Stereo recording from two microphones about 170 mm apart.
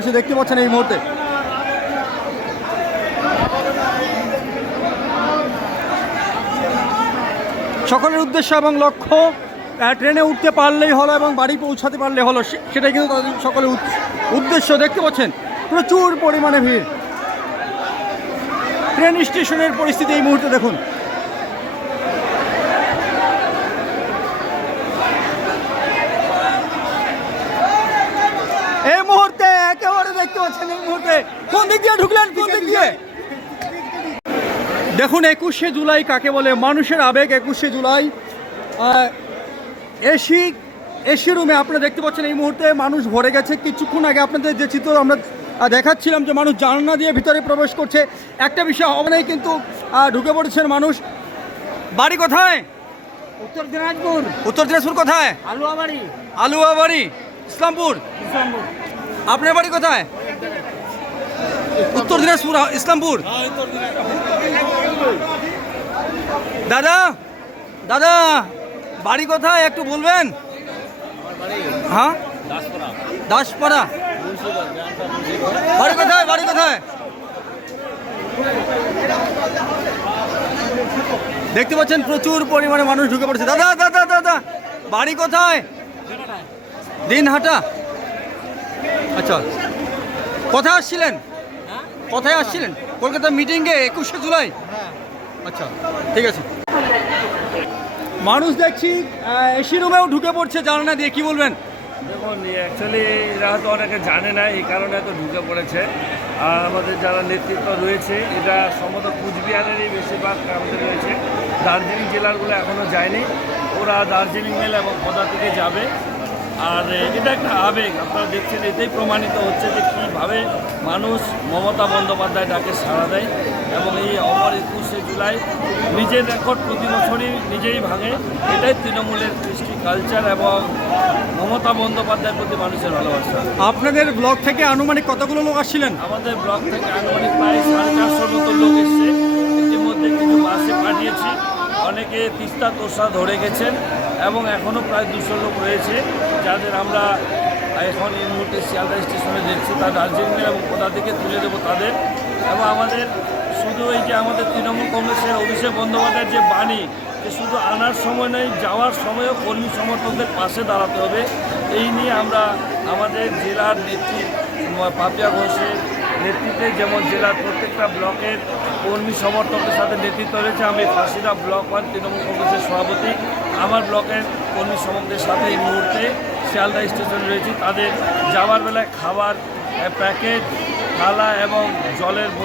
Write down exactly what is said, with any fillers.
দেখতে পাচ্ছেন এই মুহূর্তে সকলের উদ্দেশ্য এবং লক্ষ্য ট্রেনে উঠতে পারলেই হলো এবং বাড়ি পৌঁছাতে পারলে হলো, সেটাই কিন্তু তাদের সকলের উদ্দেশ্য। দেখতে পাচ্ছেন প্রচুর পরিমাণে ভিড়। ট্রেন স্টেশনের পরিস্থিতি এই মুহূর্তে দেখুন। এই মুহূর্তে একেবারে দেখতে পাচ্ছেন এই মুহূর্তে কোন দিক দিয়ে ঢুকলেন, কোন দিক দিয়ে দেখুন। একুশে জুলাই কাকে বলে? মানুষের আবেগ একুশে জুলাই। এসি এসি রুমে আপনারা দেখতে পাচ্ছেন এই মুহূর্তে মানুষ ভরে গেছে। কিছুক্ষণ আগে আপনাদের যে চিত্র আমরা দেখাচ্ছিলাম যে মানুষ জানলা দিয়ে ভিতরে প্রবেশ করছে, একটা বিষয় হবে নাই কিন্তু ঢুকে পড়েছেন মানুষ। বাড়ি কোথায়? উত্তর দিনাজপুর। উত্তর দিনাজপুর কোথায়? আলুয়াবাড়ি। আলুয়াবাড়ি ইসলামপুর। ইসলামপুর। আপনার বাড়ি কোথায়? উত্তর দিনাজপুর ইসলামপুর। দাদা দাদা বাড়ি কোথায় একটু বলবেন? হ্যাঁ দাসপাড়া। বাড়ি কোথায়? বাড়ি কোথায়? দেখতে পাচ্ছেন প্রচুর পরিমাণে মানুষ ঢুকে পড়ছে। দাদা দাদা দাদা বাড়ি কোথায়? দিনহাটা। আচ্ছা, কোথায় আসছিলেন? কোথায় আসছিলেন? কলকাতা মিটিংয়ে একুশে জুলাই। আচ্ছা ঠিক আছে। মানুষ দেখছি এসি রুমেও ঢুকে পড়ছে জানানা দিয়ে, কি বলবেন? দেখুন অ্যাকচুয়ালি এরা হয়তো অনেকে জানে না, এই কারণে তো ঢুকে পড়েছে। আর আমাদের যারা নেতৃত্ব রয়েছে, এটা সম্ভবত কুচবিহারেরই বেশিরভাগ আমাদের রয়েছে, দার্জিলিং জেলারগুলো এখনও যায়নি। ওরা দার্জিলিং মেল এবং পদা থেকে যাবে। আর এটা একটা আবেগ, আপনারা দেখছেন, এতেই প্রমাণিত হচ্ছে যে কীভাবে মানুষ মমতা বন্দ্যোপাধ্যায় ডাকে সাড়া দেয় এবং এই অমর একুশে জুলাই নিজের রেকর্ড প্রতি বছরই নিজেই ভাঙে। এটাই তৃণমূলের কৃষ্টি কালচার এবং মমতা বন্দ্যোপাধ্যায়ের প্রতি মানুষের ভালোবাসা। আপনাদের ব্লক থেকে আনুমানিক কতগুলো লোক আসছিলেন? আমাদের ব্লক থেকে আনুমানিক প্রায় সাড়ে চারশোর মতো লোক এসছে। ইতিমধ্যে কিছু বাসে পাঠিয়েছি, অনেকে তিস্তা তোষা ধরে গেছেন এবং এখনও প্রায় দুশো লোক রয়েছে যাদের আমরা এখন এই মুহূর্তে শিয়ালদা স্টেশনে দেখছি। তা দার্জিলিং এবং কোথা থেকে তুলে দেবো তাদের। এবং আমাদের শুধু এই যে আমাদের তৃণমূল কংগ্রেসের অভিষেক বন্দ্যোপাধ্যায়ের যে বাণী, যে শুধু আনার সময় নয়, যাওয়ার সময়ও কর্মী সমর্থকদের পাশে দাঁড়াতে হবে, এই নিয়ে আমরা আমাদের জেলার নেত্রী পাপিয়া ঘোষের নেতৃত্বে, যেমন জেলার প্রত্যেকটা ব্লকের কর্মী সমর্থকদের সাথে নেতৃত্ব রয়েছে। আমি ফাঁসিদা ব্লক ওয়ান তৃণমূল কংগ্রেসের সভাপতি। আমার ব্লকের কর্মী সমর্থকদের সাথে এই মুহূর্তে শিয়ালদা স্টেশনে রয়েছি। তাদের যাওয়ার বেলায় খাবার প্যাকেট, থালা এবং জলের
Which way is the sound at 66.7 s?
5° right (ahead or behind).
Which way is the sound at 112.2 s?
15° left (ahead or behind).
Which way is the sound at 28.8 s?
10° left (ahead or behind).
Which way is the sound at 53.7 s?
10° left (ahead or behind).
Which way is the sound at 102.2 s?
20° left (ahead or behind).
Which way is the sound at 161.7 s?
Centre (ahead or behind).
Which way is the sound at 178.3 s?
5° left (ahead or behind).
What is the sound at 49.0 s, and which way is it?
A man's voice, 25° left (ahead or behind).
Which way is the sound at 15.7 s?
20° left (ahead or behind).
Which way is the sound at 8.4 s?
Centre (ahead or behind).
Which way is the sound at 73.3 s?
Centre (ahead or behind).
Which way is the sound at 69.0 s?
5° left (ahead or behind).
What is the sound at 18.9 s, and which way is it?
A man's voice, 10° left (ahead or behind).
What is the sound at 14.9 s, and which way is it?
Speech, 5° right (ahead or behind).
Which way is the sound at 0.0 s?
25° left (ahead or behind).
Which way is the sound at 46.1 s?
40° left (ahead or behind).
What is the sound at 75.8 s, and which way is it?
Speech, 10° left (ahead or behind).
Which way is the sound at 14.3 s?
15° left (ahead or behind).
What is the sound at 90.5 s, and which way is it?
Speech, centre (ahead or behind).